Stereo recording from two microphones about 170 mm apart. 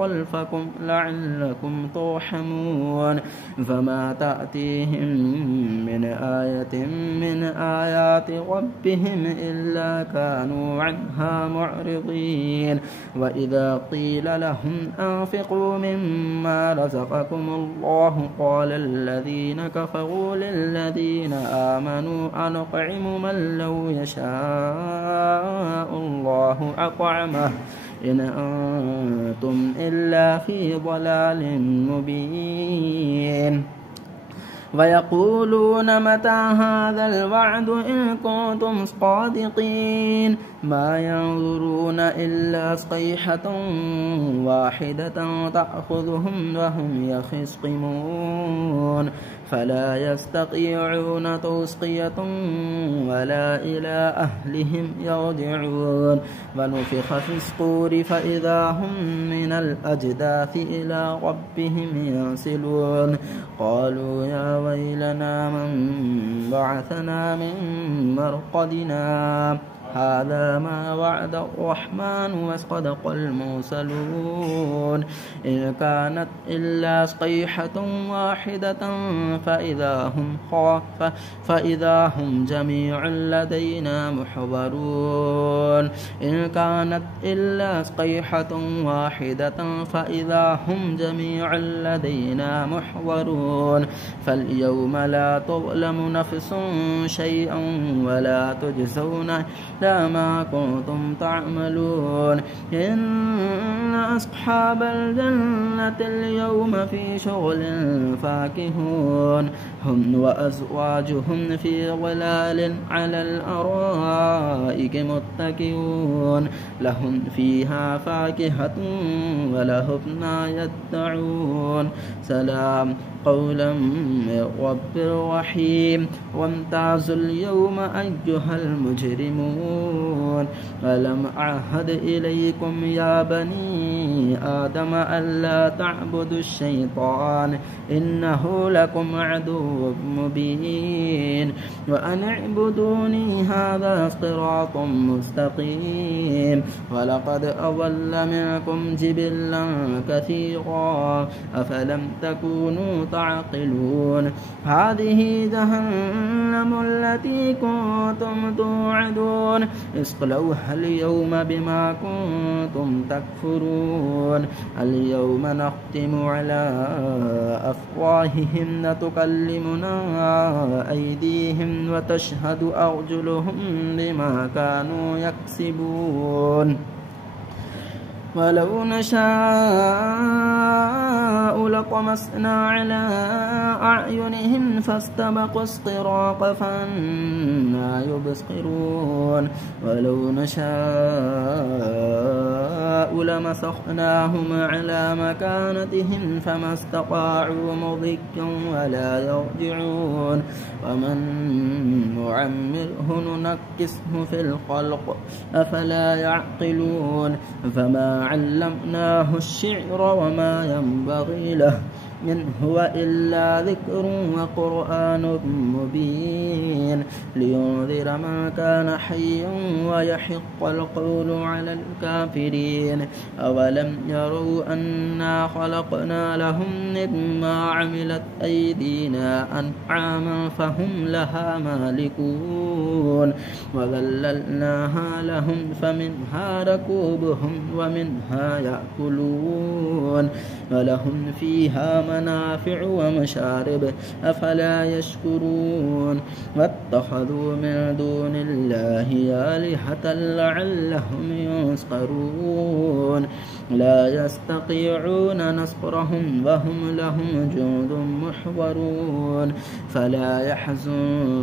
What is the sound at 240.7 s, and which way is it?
Speech, 5° right (ahead or behind).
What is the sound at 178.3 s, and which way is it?
Speech, 25° right (ahead or behind).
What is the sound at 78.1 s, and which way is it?
Mantra, 10° right (ahead or behind).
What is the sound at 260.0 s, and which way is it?
Speech, 5° right (ahead or behind).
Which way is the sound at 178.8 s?
5° right (ahead or behind).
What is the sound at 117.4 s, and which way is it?
Mantra, 5° right (ahead or behind).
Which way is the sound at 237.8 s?
5° right (ahead or behind).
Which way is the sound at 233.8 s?
10° right (ahead or behind).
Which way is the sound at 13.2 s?
5° right (ahead or behind).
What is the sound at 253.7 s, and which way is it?
Speech, 5° right (ahead or behind).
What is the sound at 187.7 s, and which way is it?
Music, 20° right (ahead or behind).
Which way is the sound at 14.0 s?
15° right (ahead or behind).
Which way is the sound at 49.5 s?
10° right (ahead or behind).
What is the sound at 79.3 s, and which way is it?
Mantra, 10° right (ahead or behind).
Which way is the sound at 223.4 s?
Centre (ahead or behind).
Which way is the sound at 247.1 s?
5° right (ahead or behind).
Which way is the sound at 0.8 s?
10° right (ahead or behind).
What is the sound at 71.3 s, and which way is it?
Mantra, 10° right (ahead or behind).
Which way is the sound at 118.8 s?
5° right (ahead or behind).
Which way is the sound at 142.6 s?
10° right (ahead or behind).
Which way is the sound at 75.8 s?
15° right (ahead or behind).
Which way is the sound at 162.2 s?
5° right (ahead or behind).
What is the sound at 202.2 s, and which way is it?
Mantra, 20° right (ahead or behind).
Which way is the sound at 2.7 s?
10° right (ahead or behind).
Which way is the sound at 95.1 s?
10° right (ahead or behind).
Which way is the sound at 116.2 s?
Centre (ahead or behind).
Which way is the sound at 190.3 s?
15° right (ahead or behind).